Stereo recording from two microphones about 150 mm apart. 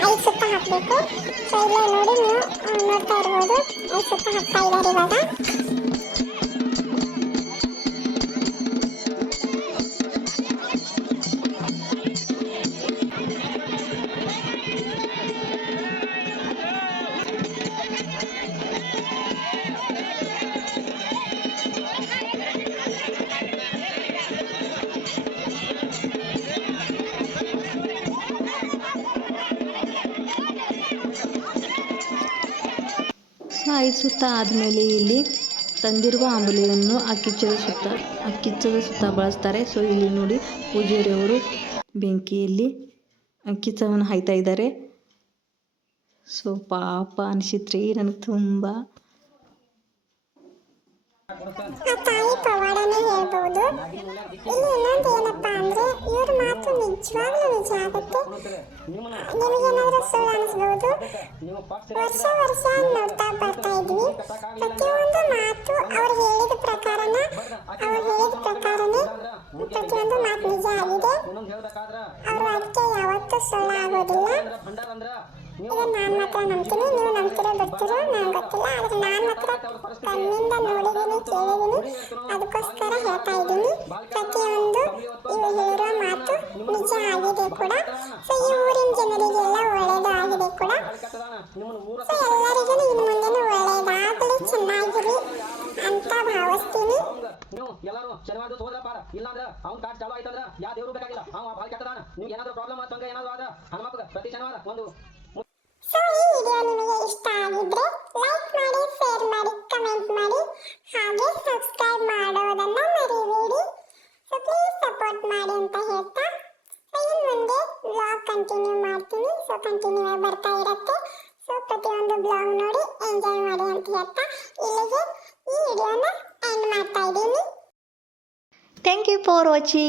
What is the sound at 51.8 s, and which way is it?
Speech, 20° right (ahead or behind).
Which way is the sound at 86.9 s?
5° right (ahead or behind).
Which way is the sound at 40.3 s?
90° left.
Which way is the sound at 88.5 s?
Centre (ahead or behind).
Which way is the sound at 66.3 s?
15° left (ahead or behind).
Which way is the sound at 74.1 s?
15° right (ahead or behind).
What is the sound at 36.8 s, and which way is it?
A woman's voice, 5° right (ahead or behind).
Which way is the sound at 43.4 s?
10° right (ahead or behind).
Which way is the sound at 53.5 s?
5° right (ahead or behind).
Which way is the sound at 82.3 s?
5° right (ahead or behind).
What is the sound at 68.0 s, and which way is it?
Music, 15° right (ahead or behind).